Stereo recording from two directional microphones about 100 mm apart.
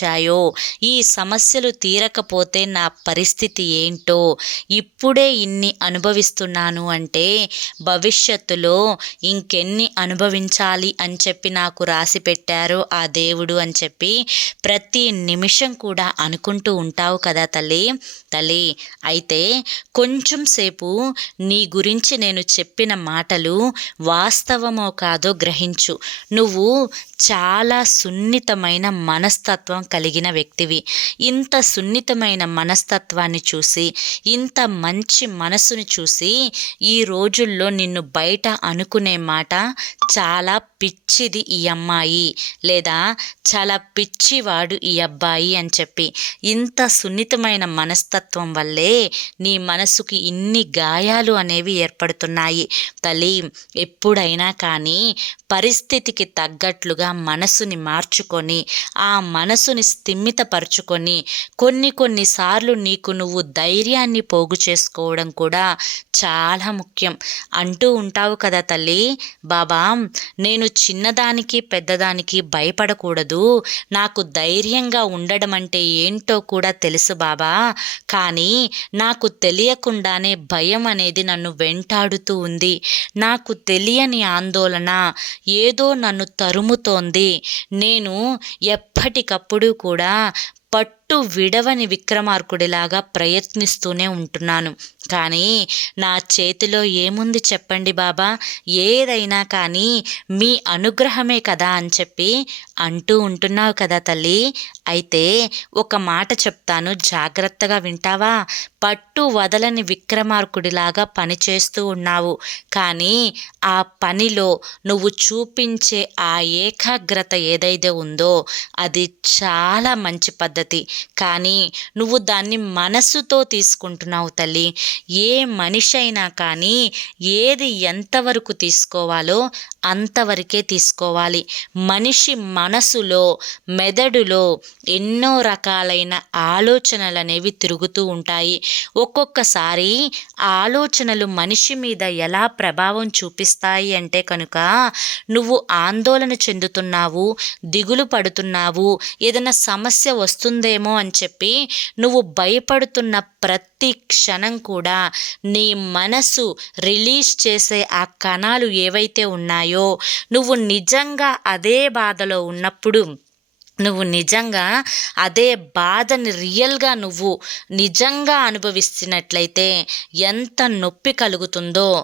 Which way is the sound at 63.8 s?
45° right (ahead or behind).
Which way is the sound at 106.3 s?
40° right (ahead or behind).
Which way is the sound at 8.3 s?
45° right (ahead or behind).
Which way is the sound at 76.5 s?
40° right (ahead or behind).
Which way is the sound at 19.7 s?
45° right (ahead or behind).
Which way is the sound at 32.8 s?
70° right (ahead or behind).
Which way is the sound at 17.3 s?
25° right (ahead or behind).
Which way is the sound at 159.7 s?
30° right (ahead or behind).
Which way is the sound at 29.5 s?
15° right (ahead or behind).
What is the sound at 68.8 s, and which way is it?
Speech, 20° right (ahead or behind).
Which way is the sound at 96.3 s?
65° right (ahead or behind).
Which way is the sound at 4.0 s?
50° right (ahead or behind).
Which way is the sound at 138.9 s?
55° right (ahead or behind).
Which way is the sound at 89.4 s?
25° right (ahead or behind).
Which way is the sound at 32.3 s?
25° right (ahead or behind).